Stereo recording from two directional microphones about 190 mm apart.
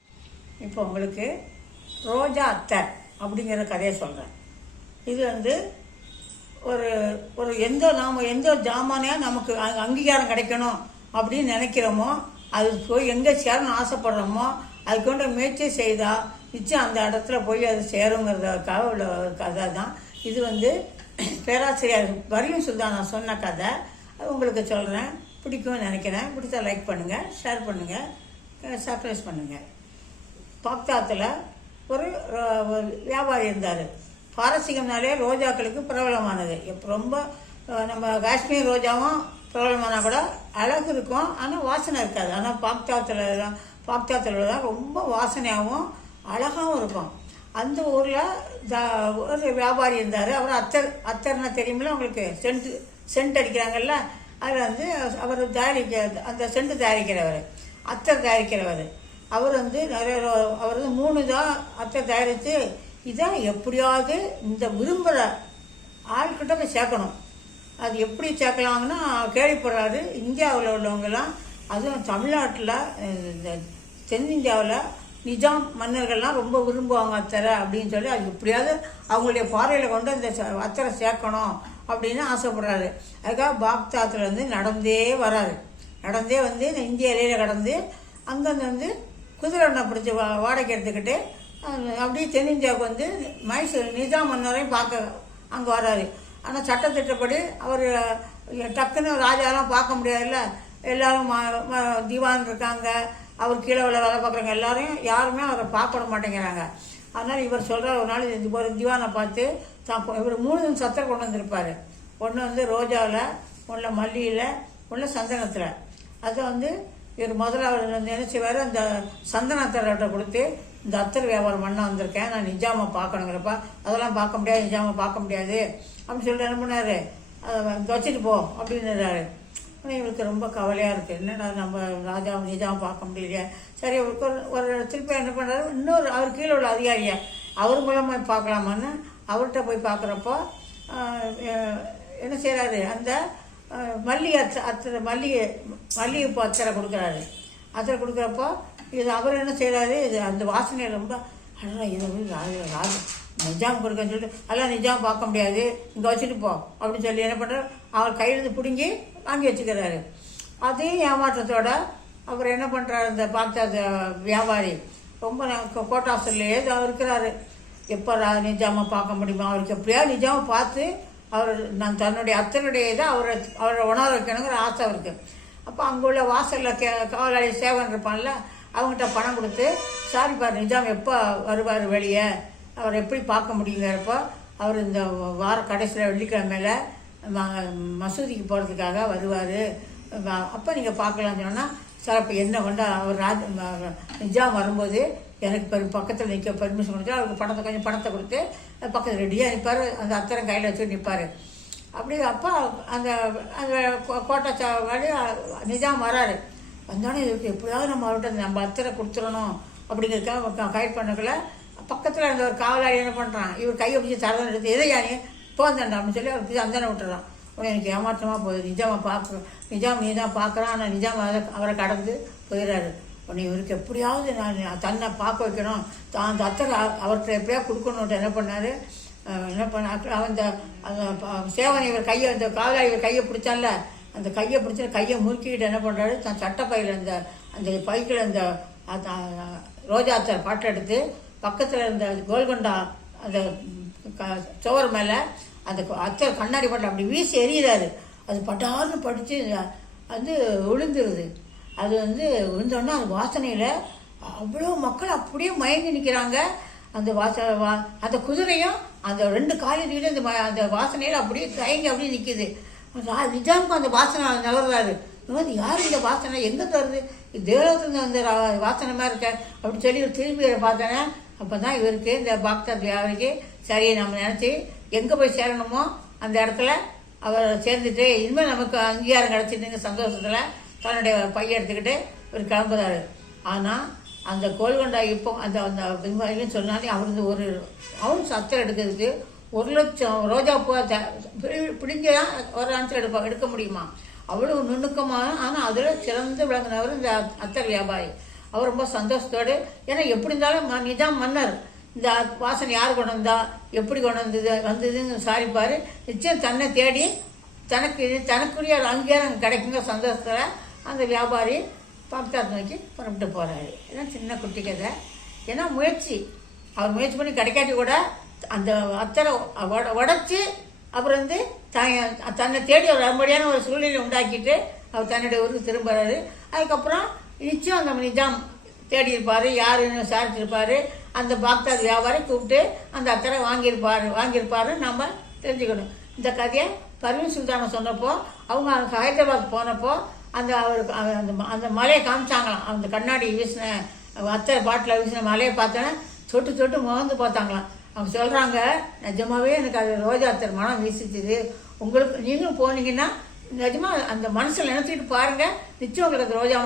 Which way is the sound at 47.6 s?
5° right (ahead or behind).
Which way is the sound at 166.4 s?
5° right (ahead or behind).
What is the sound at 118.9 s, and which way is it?
A woman's voice, 5° right (ahead or behind).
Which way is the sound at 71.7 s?
Centre (ahead or behind).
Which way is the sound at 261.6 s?
5° right (ahead or behind).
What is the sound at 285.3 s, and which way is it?
A woman's voice, 5° right (ahead or behind).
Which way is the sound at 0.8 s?
5° right (ahead or behind).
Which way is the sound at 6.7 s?
5° right (ahead or behind).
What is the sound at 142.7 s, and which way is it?
A man's voice, 5° right (ahead or behind).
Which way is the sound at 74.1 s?
Centre (ahead or behind).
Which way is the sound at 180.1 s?
5° right (ahead or behind).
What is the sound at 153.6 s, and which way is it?
A man's voice, 5° right (ahead or behind).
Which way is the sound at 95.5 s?
5° right (ahead or behind).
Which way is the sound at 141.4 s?
5° right (ahead or behind).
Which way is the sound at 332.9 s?
5° right (ahead or behind).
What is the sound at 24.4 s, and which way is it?
A woman's voice, centre (ahead or behind).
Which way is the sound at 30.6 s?
5° right (ahead or behind).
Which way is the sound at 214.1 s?
Centre (ahead or behind).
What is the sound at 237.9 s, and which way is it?
A woman's voice, 5° right (ahead or behind).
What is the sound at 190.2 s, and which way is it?
A woman's voice, centre (ahead or behind).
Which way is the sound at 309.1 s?
5° right (ahead or behind).